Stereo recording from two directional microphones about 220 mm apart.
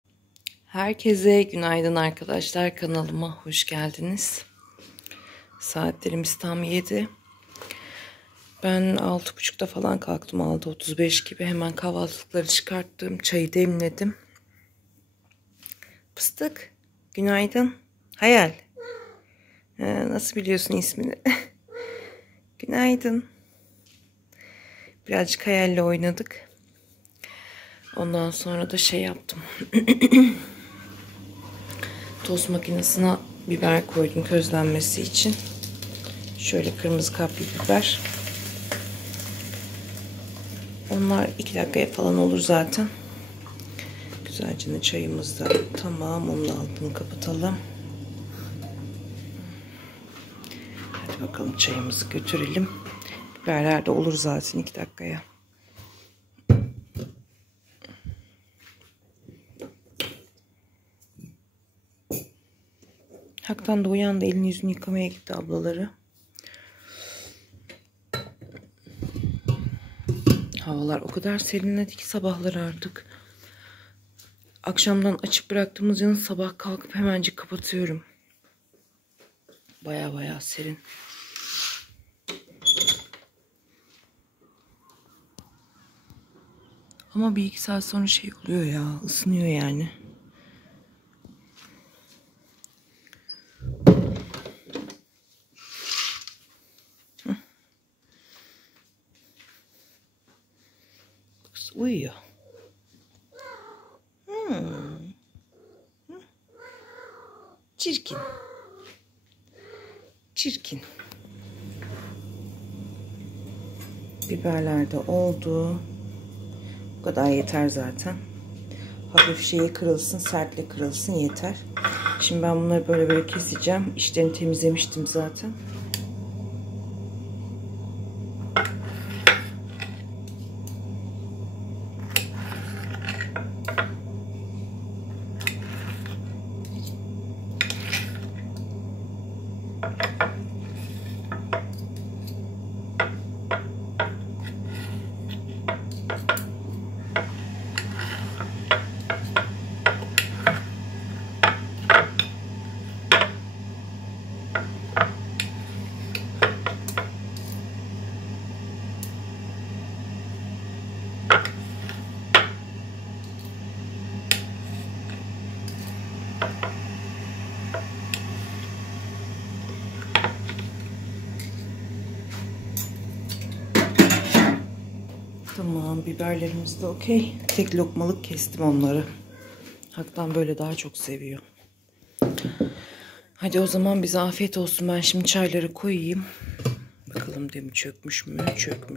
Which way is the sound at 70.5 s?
20° right (ahead or behind).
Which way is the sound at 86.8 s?
10° right (ahead or behind).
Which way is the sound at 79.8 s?
20° right (ahead or behind).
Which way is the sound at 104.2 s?
Centre (ahead or behind).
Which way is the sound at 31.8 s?
Centre (ahead or behind).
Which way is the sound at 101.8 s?
5° right (ahead or behind).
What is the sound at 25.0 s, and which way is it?
Speech, centre (ahead or behind).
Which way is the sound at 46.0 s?
Centre (ahead or behind).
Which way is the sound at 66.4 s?
15° right (ahead or behind).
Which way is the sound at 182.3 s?
5° right (ahead or behind).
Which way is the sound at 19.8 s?
5° left (ahead or behind).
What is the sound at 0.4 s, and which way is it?
Speech, centre (ahead or behind).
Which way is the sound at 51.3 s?
5° right (ahead or behind).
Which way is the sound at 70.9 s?
10° right (ahead or behind).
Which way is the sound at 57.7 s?
20° right (ahead or behind).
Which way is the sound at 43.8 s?
Centre (ahead or behind).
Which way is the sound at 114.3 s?
15° right (ahead or behind).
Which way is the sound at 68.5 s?
20° right (ahead or behind).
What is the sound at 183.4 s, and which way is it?
Speech, centre (ahead or behind).